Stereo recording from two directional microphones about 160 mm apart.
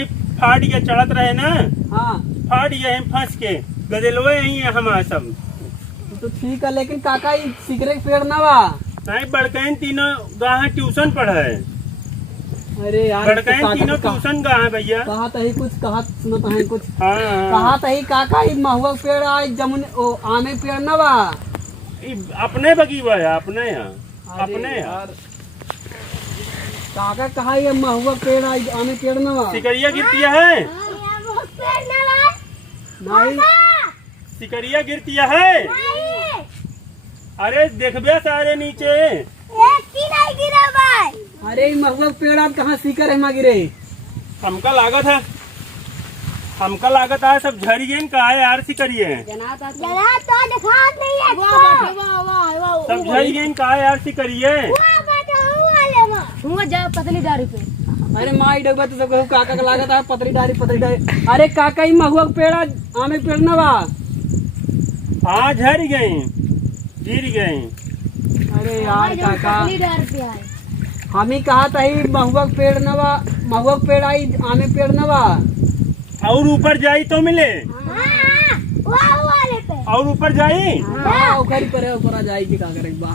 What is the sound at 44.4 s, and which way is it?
Speech, 45° right (ahead or behind).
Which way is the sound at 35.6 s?
30° left (ahead or behind).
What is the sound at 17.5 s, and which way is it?
Speech, 10° left (ahead or behind).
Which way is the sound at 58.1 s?
80° right.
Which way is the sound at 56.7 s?
5° right (ahead or behind).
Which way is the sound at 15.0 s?
25° left (ahead or behind).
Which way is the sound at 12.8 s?
15° left (ahead or behind).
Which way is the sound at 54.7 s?
45° left (ahead or behind).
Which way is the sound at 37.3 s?
30° right (ahead or behind).